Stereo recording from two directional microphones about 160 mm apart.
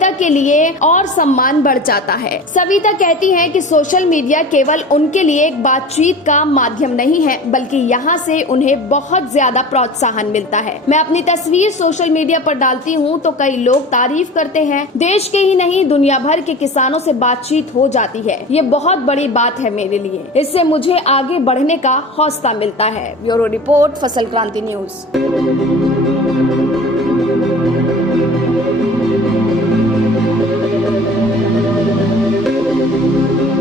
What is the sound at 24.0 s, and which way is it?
A woman's voice, 30° right (ahead or behind).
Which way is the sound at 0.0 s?
50° left (ahead or behind).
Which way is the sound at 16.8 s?
45° left (ahead or behind).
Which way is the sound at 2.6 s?
50° left (ahead or behind).